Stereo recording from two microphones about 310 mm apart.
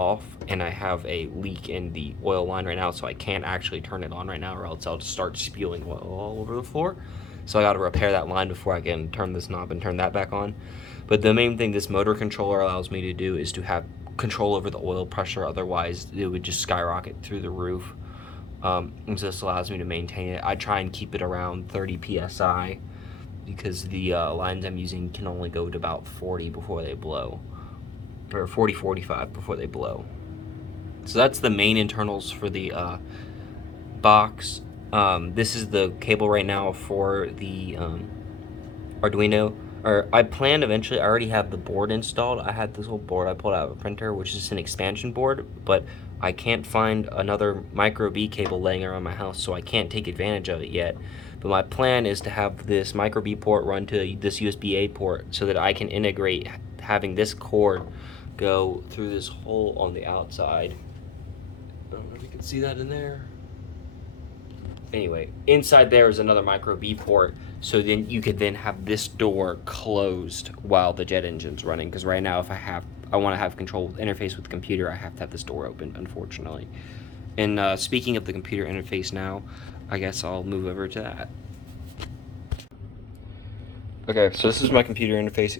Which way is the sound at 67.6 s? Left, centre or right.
Centre.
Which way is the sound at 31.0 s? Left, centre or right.
Centre.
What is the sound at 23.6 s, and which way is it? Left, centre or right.
Speech, centre.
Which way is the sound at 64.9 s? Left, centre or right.
Left.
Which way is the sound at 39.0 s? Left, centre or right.
Centre.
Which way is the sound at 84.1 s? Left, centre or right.
Centre.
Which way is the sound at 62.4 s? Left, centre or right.
Left.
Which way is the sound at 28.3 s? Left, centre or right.
Centre.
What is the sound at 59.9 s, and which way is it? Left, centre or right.
Speech, left.